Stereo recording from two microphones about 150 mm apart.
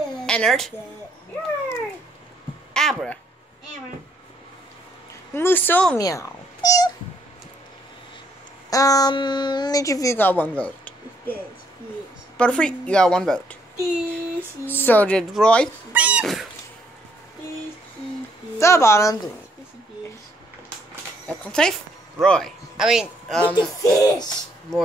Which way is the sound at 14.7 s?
15° left (ahead or behind).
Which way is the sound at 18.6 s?
20° left (ahead or behind).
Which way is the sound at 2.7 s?
Centre (ahead or behind).